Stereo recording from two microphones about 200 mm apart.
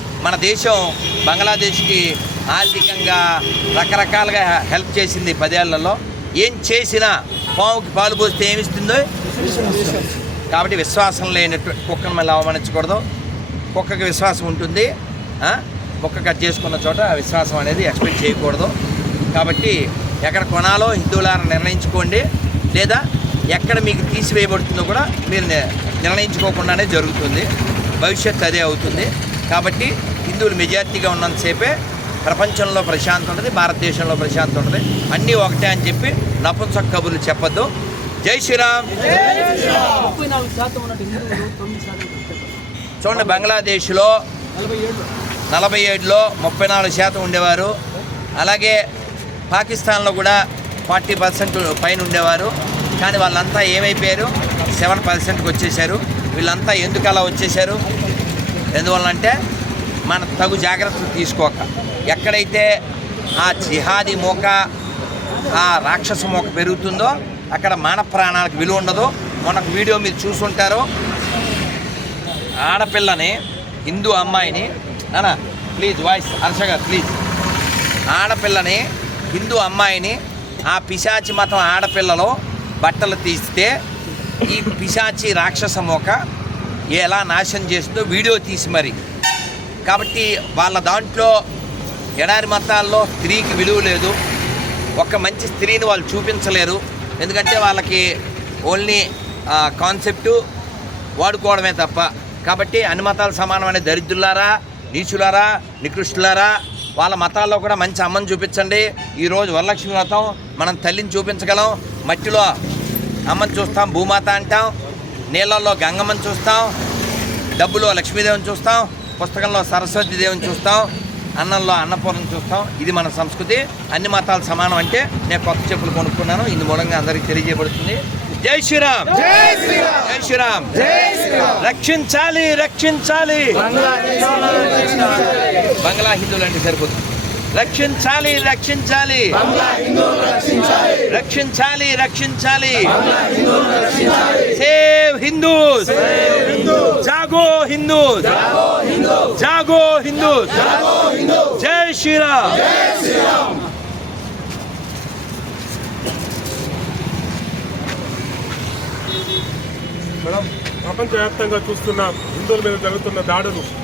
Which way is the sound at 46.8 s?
Centre (ahead or behind).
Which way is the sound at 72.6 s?
Centre (ahead or behind).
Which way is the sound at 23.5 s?
Centre (ahead or behind).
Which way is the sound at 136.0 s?
10° left (ahead or behind).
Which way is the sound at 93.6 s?
Centre (ahead or behind).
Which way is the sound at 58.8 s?
Centre (ahead or behind).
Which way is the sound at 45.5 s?
Centre (ahead or behind).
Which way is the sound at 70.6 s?
Centre (ahead or behind).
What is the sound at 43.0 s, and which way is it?
Speech, 10° right (ahead or behind).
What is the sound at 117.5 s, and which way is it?
Speech, centre (ahead or behind).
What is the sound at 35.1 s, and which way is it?
Speech, centre (ahead or behind).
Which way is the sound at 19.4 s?
5° left (ahead or behind).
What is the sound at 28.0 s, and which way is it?
Speech, centre (ahead or behind).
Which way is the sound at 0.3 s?
Centre (ahead or behind).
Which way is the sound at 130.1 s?
Centre (ahead or behind).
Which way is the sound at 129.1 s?
45° right (ahead or behind).